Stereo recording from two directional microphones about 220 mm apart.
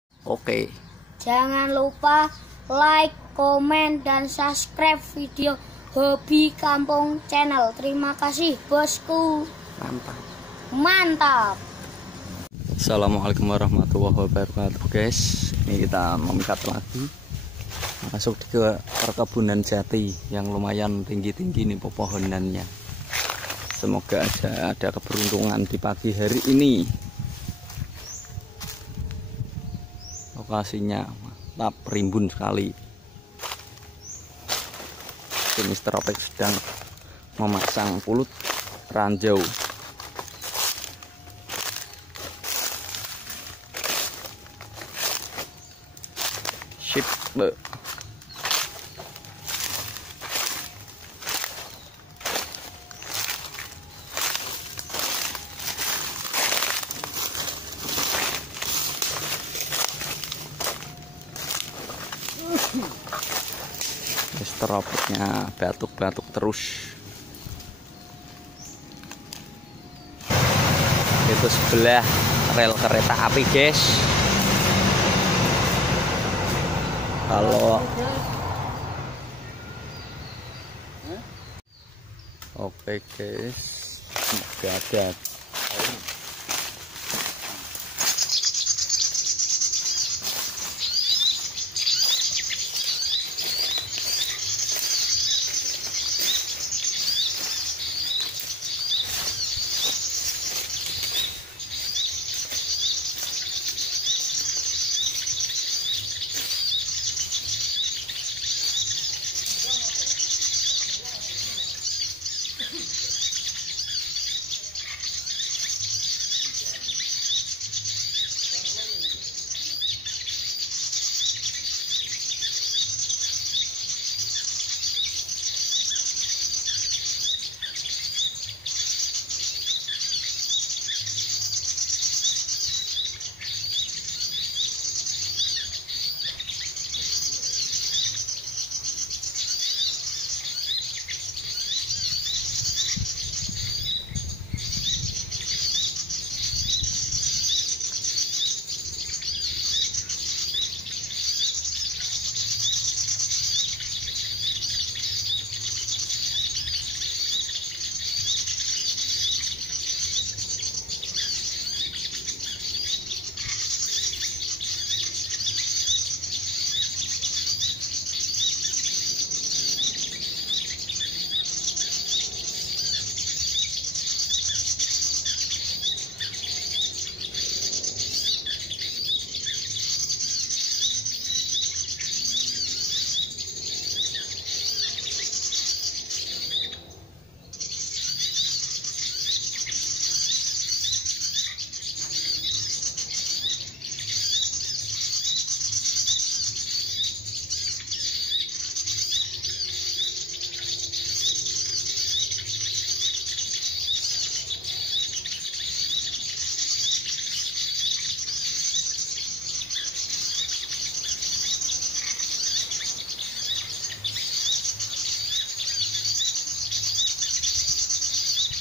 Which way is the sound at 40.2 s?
10° left (ahead or behind).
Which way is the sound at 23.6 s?
5° right (ahead or behind).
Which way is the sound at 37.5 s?
Centre (ahead or behind).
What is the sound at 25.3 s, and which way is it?
Speech, 15° right (ahead or behind).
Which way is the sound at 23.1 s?
5° left (ahead or behind).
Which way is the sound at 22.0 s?
Centre (ahead or behind).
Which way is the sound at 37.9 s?
15° right (ahead or behind).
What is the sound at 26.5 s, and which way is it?
Speech, centre (ahead or behind).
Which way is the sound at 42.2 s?
15° left (ahead or behind).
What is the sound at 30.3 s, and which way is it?
Speech, 5° right (ahead or behind).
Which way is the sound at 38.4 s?
Centre (ahead or behind).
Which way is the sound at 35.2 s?
Centre (ahead or behind).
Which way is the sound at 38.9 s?
10° right (ahead or behind).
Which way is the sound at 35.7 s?
15° right (ahead or behind).